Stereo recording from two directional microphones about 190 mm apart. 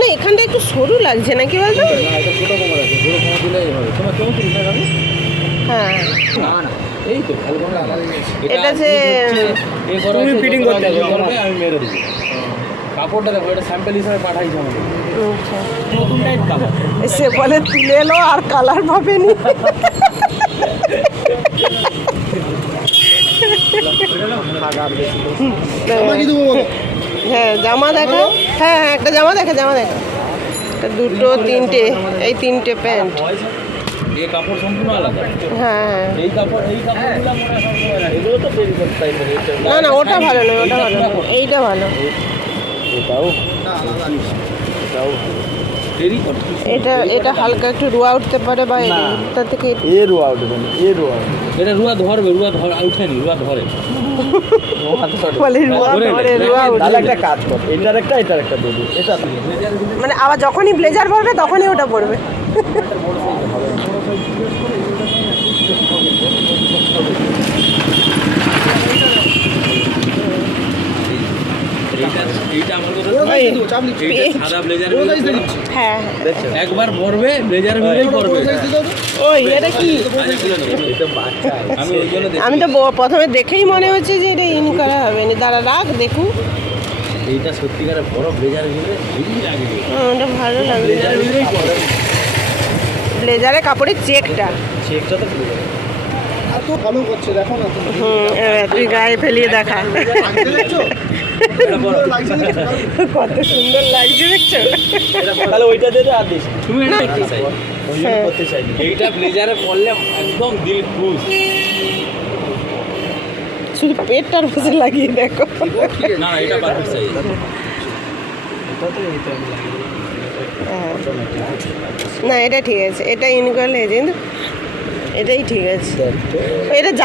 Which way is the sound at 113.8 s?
25° left (ahead or behind).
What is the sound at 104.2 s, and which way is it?
Speech, 5° left (ahead or behind).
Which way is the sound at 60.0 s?
10° left (ahead or behind).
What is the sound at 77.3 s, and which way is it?
Speech, 15° left (ahead or behind).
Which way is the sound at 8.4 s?
15° left (ahead or behind).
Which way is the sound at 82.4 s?
15° left (ahead or behind).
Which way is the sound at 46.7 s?
15° left (ahead or behind).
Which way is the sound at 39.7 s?
20° left (ahead or behind).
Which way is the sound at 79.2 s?
30° left (ahead or behind).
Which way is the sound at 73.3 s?
30° left (ahead or behind).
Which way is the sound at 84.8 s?
30° left (ahead or behind).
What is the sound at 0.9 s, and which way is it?
Speech, 25° left (ahead or behind).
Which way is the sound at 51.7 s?
60° left (ahead or behind).